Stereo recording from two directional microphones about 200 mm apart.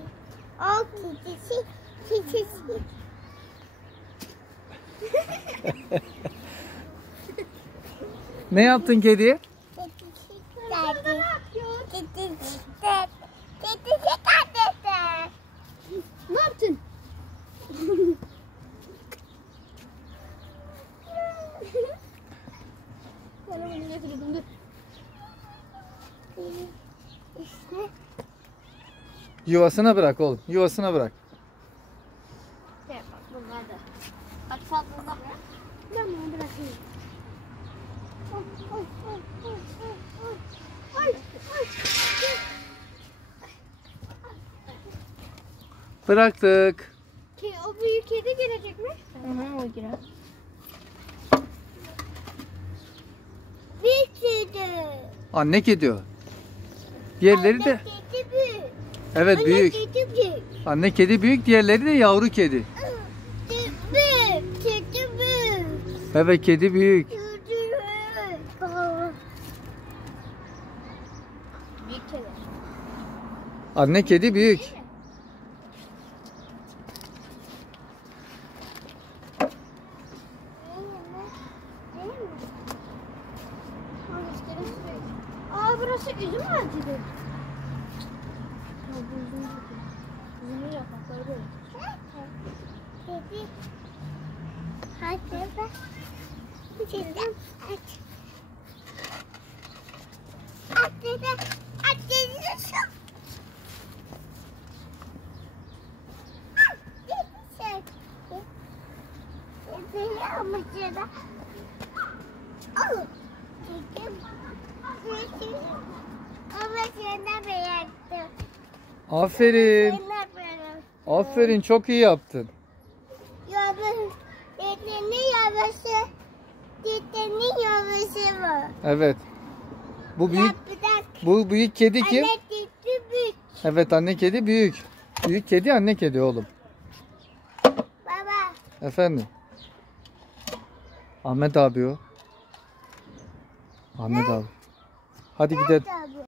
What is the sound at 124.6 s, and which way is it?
Child singing, 20° right (ahead or behind).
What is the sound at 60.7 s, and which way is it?
Speech, 5° left (ahead or behind).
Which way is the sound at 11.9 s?
15° right (ahead or behind).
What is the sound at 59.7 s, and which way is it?
A child's voice, 35° right (ahead or behind).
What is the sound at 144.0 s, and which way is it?
Speech, 10° right (ahead or behind).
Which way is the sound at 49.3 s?
5° right (ahead or behind).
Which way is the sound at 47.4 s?
15° right (ahead or behind).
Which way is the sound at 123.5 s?
20° right (ahead or behind).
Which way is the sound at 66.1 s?
5° right (ahead or behind).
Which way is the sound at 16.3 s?
45° right (ahead or behind).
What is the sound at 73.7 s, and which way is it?
Speech, 5° right (ahead or behind).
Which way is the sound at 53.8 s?
25° right (ahead or behind).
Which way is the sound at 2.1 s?
10° right (ahead or behind).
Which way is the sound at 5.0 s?
35° right (ahead or behind).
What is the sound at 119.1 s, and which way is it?
Speech, 10° right (ahead or behind).